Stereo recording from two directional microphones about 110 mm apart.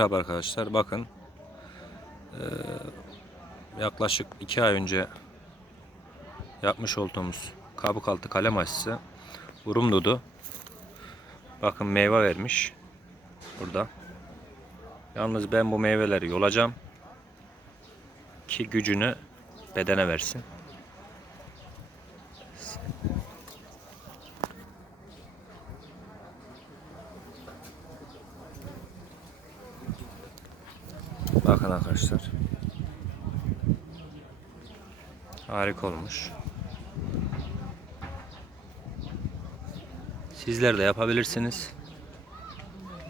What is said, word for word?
Merhaba arkadaşlar, bakın ee, yaklaşık iki ay önce yapmış olduğumuz kabuk altı kalem aşısı Urumdudu. Bakın meyve vermiş burada. Yalnız ben bu meyveleri yolacağım ki gücünü bedene versin. Bakın arkadaşlar, harika olmuş. Sizler de yapabilirsiniz.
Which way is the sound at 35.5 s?
10° left (ahead or behind).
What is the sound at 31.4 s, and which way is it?
Speech, 10° left (ahead or behind).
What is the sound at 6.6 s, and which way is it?
Speech, 40° left (ahead or behind).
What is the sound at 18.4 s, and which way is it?
Speech, 15° left (ahead or behind).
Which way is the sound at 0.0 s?
50° left (ahead or behind).